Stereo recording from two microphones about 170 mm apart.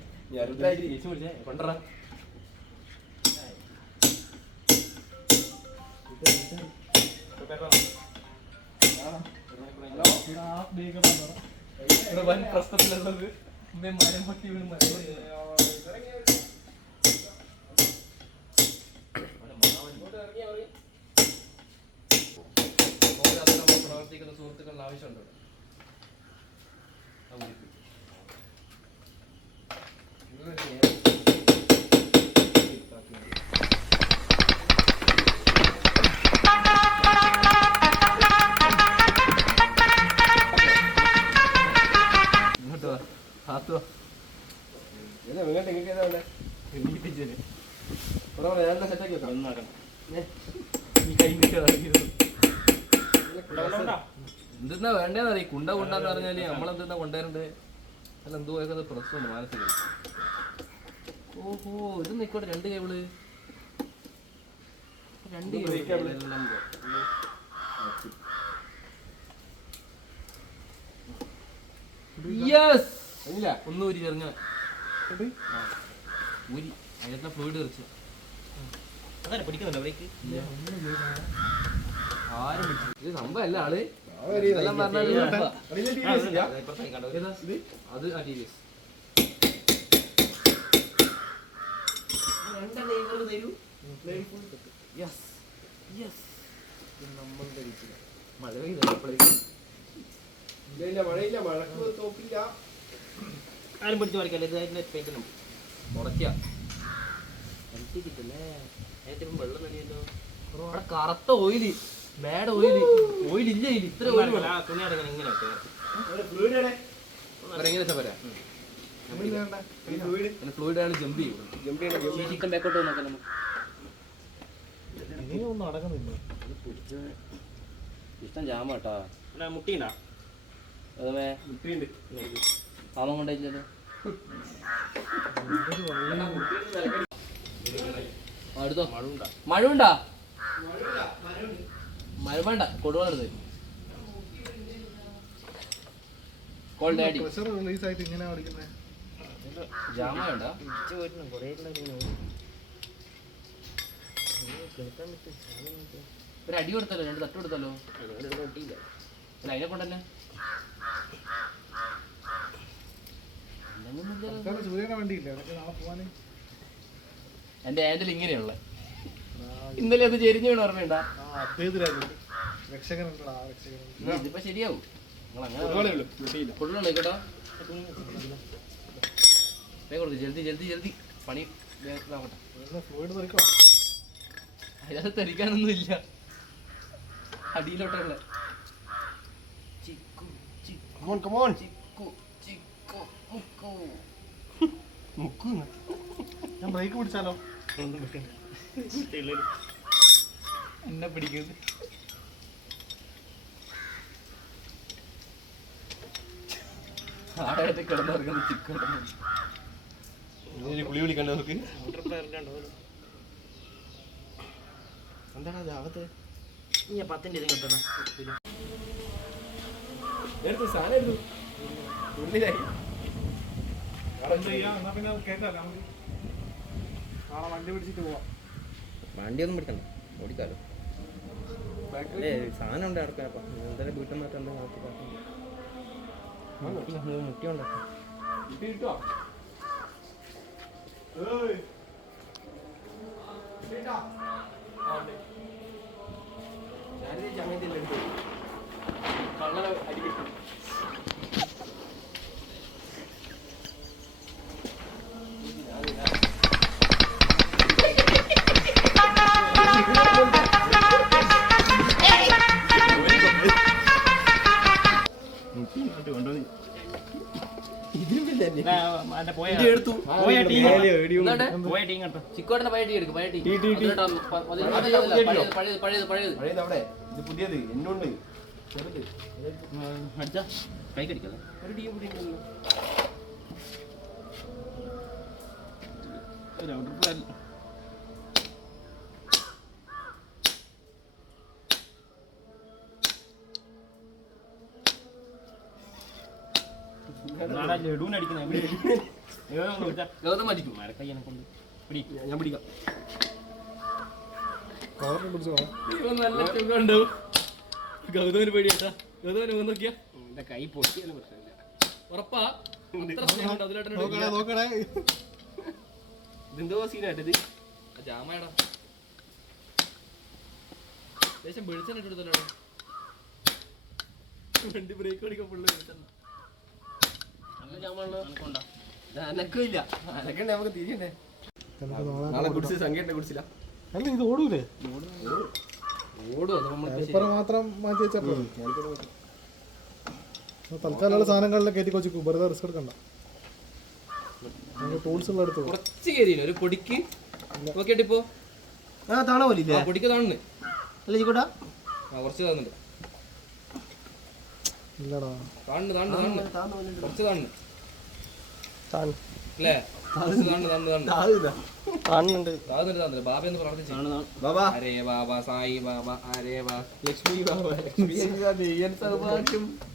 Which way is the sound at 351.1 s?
Centre (ahead or behind).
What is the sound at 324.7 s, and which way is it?
Speech, 45° left (ahead or behind).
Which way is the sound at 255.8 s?
Centre (ahead or behind).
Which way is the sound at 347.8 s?
45° left (ahead or behind).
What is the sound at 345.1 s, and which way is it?
A man's voice, 50° right (ahead or behind).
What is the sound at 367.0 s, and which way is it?
Speech, 25° right (ahead or behind).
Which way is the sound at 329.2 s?
5° left (ahead or behind).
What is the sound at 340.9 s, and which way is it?
A man's voice, 50° right (ahead or behind).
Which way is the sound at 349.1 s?
10° left (ahead or behind).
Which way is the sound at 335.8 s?
25° left (ahead or behind).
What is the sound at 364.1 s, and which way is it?
Speech, 5° left (ahead or behind).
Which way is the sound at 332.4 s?
45° left (ahead or behind).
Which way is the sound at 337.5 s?
75° right (ahead or behind).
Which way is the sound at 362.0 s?
10° right (ahead or behind).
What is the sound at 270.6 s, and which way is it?
A man's voice, 45° left (ahead or behind).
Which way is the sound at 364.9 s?
45° left (ahead or behind).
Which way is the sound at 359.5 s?
50° left (ahead or behind).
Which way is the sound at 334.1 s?
5° right (ahead or behind).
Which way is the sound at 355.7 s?
55° left (ahead or behind).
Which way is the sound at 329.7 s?
15° left (ahead or behind).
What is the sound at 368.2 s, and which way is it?
Speech, 15° left (ahead or behind).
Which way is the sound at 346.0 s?
45° left (ahead or behind).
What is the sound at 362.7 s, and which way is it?
A man's voice, 55° left (ahead or behind).